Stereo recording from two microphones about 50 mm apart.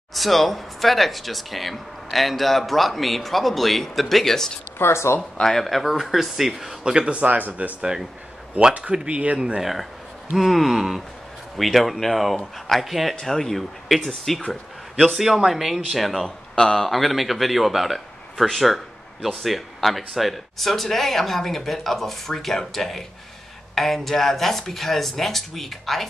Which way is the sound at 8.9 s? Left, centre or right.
Right.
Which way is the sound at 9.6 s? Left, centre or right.
Centre.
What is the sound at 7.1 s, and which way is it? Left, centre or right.
Speech, right.